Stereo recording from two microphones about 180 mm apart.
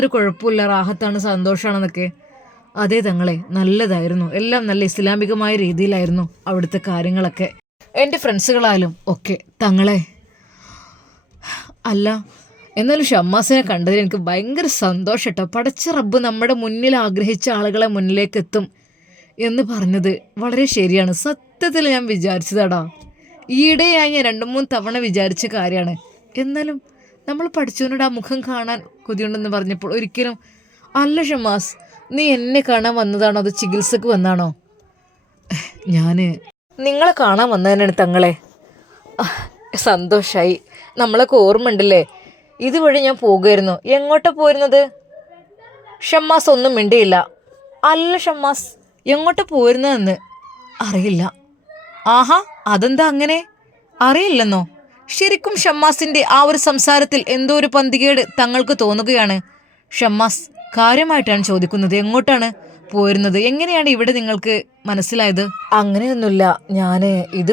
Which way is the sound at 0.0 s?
15° left (ahead or behind).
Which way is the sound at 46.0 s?
15° right (ahead or behind).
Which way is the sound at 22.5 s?
10° left (ahead or behind).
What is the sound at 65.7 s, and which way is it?
A woman's voice, centre (ahead or behind).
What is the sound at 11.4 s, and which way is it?
A woman's voice, 15° left (ahead or behind).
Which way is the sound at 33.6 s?
5° left (ahead or behind).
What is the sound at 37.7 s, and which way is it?
A woman's voice, 10° right (ahead or behind).